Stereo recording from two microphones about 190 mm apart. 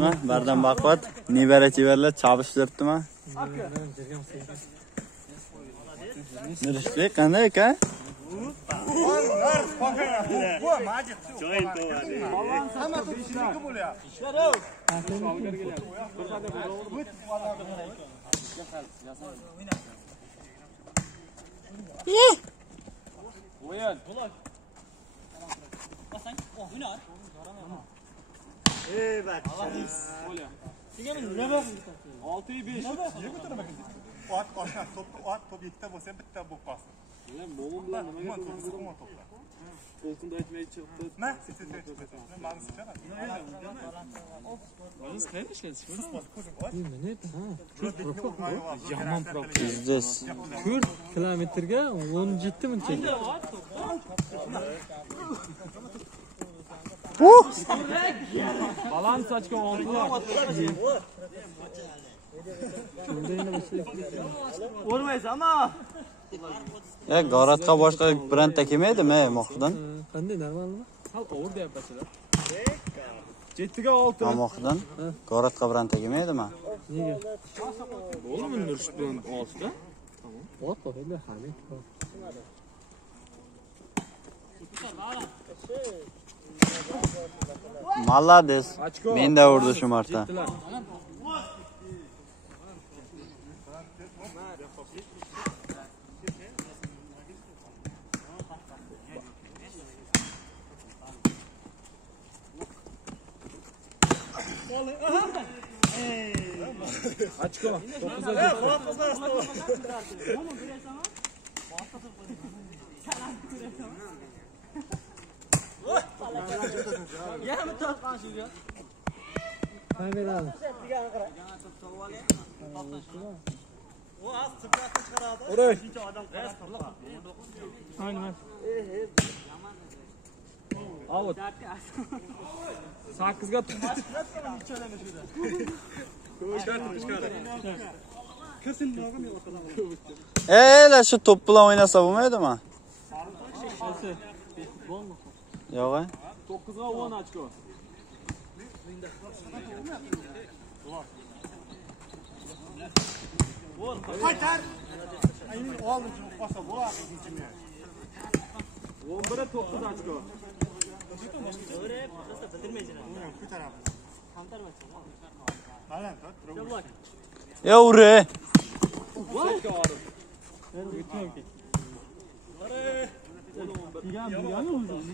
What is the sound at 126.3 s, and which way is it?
Speech, 15° right (ahead or behind).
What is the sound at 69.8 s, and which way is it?
Speech, 55° right (ahead or behind).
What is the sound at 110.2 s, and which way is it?
Speech, 55° left (ahead or behind).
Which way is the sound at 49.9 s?
25° left (ahead or behind).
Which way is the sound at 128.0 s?
10° left (ahead or behind).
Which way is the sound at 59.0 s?
45° right (ahead or behind).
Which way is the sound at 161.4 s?
60° left (ahead or behind).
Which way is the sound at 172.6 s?
75° left (ahead or behind).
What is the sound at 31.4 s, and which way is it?
Speech, 35° left (ahead or behind).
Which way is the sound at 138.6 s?
65° left (ahead or behind).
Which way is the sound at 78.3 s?
50° right (ahead or behind).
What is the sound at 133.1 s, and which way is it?
A man's voice, 55° right (ahead or behind).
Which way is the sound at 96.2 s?
70° left (ahead or behind).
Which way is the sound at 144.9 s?
30° right (ahead or behind).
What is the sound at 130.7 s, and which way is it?
Basketball bounce, 55° right (ahead or behind).